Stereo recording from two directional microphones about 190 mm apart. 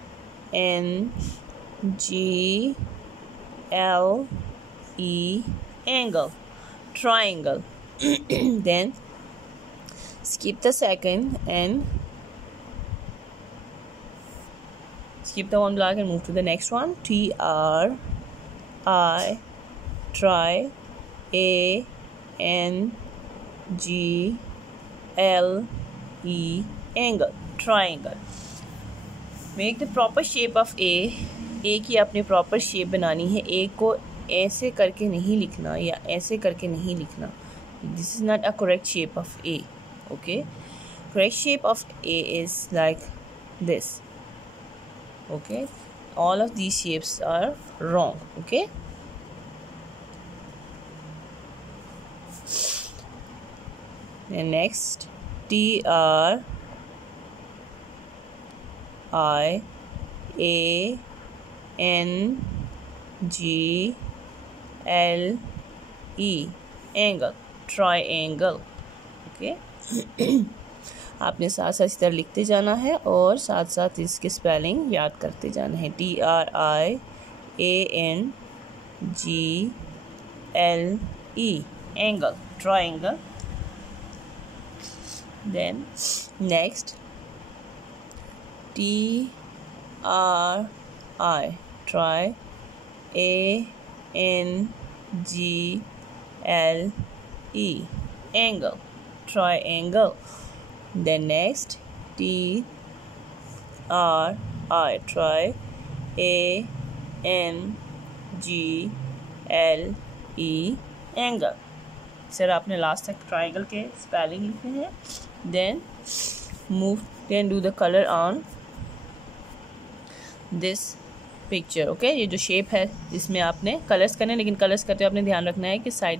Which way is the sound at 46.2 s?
Centre (ahead or behind).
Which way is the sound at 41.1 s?
10° right (ahead or behind).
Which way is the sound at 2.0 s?
20° right (ahead or behind).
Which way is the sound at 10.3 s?
15° right (ahead or behind).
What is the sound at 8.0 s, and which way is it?
A woman's voice, 15° right (ahead or behind).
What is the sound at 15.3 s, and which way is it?
A woman's voice, 5° right (ahead or behind).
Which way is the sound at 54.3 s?
10° right (ahead or behind).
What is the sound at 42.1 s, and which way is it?
Speech, 10° right (ahead or behind).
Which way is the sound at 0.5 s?
15° right (ahead or behind).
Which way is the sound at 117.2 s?
10° right (ahead or behind).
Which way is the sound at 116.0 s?
15° right (ahead or behind).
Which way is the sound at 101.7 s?
20° right (ahead or behind).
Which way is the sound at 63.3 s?
15° right (ahead or behind).